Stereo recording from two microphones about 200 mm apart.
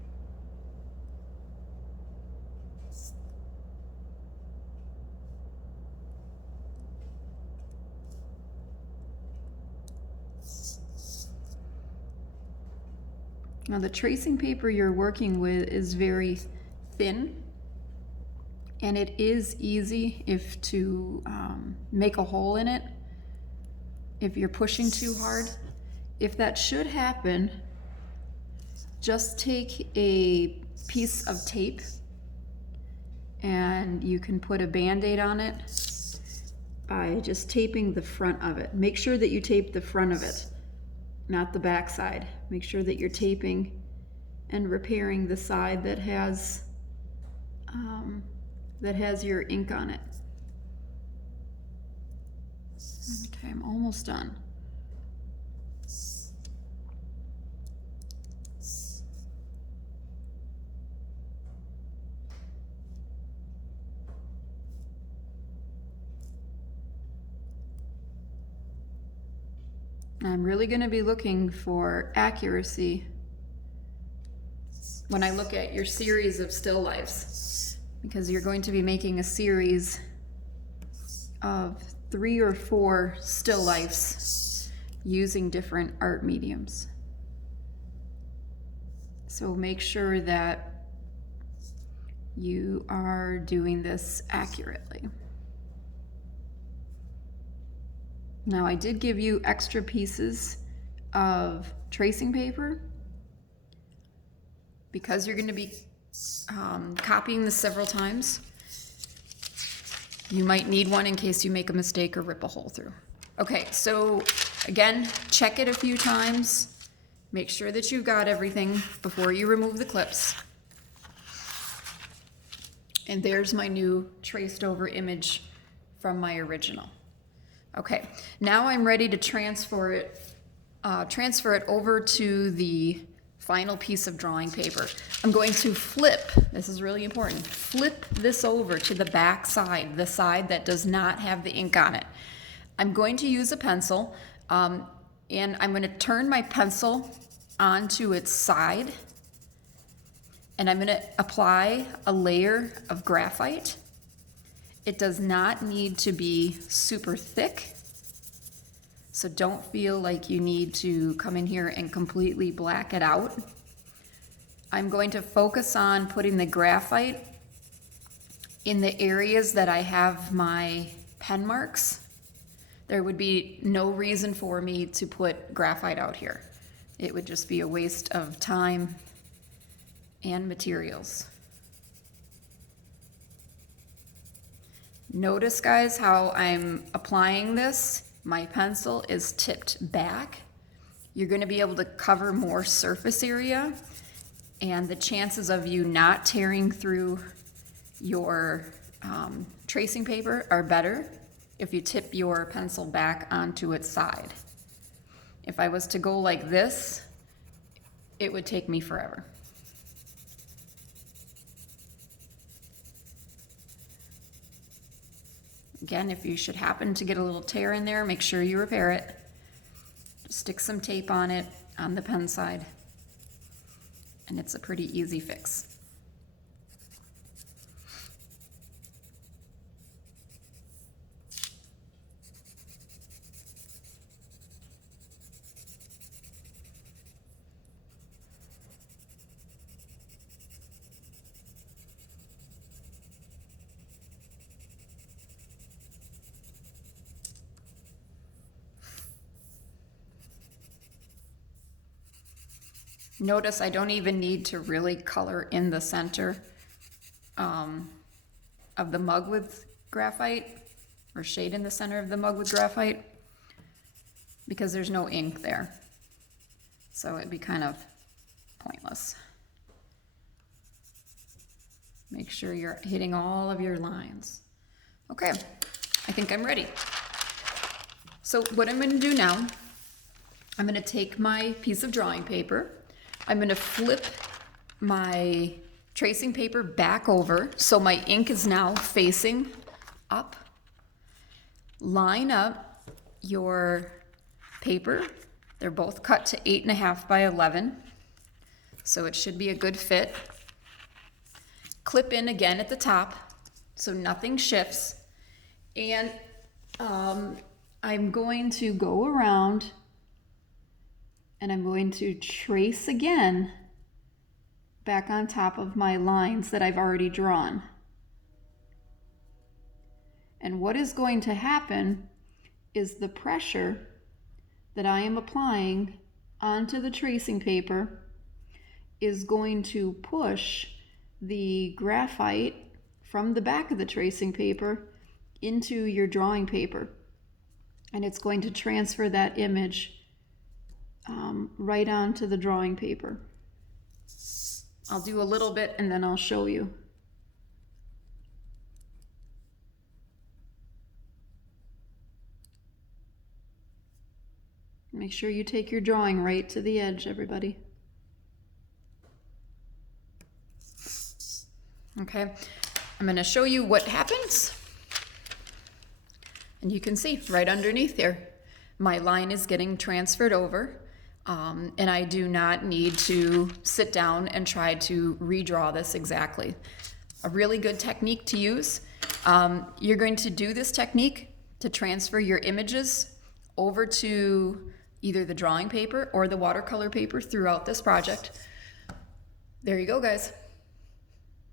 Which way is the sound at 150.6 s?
60° left (ahead or behind).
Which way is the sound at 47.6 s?
55° left (ahead or behind).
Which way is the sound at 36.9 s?
50° left (ahead or behind).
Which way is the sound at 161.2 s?
60° left (ahead or behind).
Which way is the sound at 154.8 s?
60° left (ahead or behind).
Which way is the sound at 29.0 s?
55° left (ahead or behind).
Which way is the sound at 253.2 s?
60° left (ahead or behind).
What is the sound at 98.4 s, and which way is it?
A woman's voice, 55° left (ahead or behind).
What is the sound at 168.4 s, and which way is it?
A woman's voice, 55° left (ahead or behind).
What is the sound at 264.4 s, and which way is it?
A woman's voice, 55° left (ahead or behind).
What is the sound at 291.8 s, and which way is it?
A woman's voice, 60° left (ahead or behind).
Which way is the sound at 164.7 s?
60° left (ahead or behind).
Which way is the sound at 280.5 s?
55° left (ahead or behind).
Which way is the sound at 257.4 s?
60° left (ahead or behind).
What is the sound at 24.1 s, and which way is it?
A woman's voice, 55° left (ahead or behind).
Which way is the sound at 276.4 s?
60° left (ahead or behind).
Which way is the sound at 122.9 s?
55° left (ahead or behind).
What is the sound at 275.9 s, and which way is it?
Typing, 55° left (ahead or behind).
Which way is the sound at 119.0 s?
55° left (ahead or behind).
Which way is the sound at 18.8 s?
55° left (ahead or behind).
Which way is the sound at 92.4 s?
55° left (ahead or behind).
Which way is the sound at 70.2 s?
55° left (ahead or behind).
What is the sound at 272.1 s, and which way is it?
A woman's voice, 60° left (ahead or behind).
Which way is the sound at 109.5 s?
15° left (ahead or behind).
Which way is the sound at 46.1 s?
55° left (ahead or behind).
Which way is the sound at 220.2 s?
60° left (ahead or behind).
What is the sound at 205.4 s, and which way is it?
Speech, 55° left (ahead or behind).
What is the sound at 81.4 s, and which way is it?
A woman's voice, 55° left (ahead or behind).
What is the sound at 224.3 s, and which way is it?
Speech, 55° left (ahead or behind).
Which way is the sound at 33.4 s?
55° left (ahead or behind).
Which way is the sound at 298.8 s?
55° left (ahead or behind).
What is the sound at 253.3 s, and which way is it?
A woman's voice, 60° left (ahead or behind).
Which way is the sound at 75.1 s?
60° left (ahead or behind).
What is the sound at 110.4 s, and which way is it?
A woman's voice, 60° left (ahead or behind).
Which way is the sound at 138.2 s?
55° left (ahead or behind).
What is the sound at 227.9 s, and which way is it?
Writing, 60° left (ahead or behind).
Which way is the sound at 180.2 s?
60° left (ahead or behind).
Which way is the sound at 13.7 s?
55° left (ahead or behind).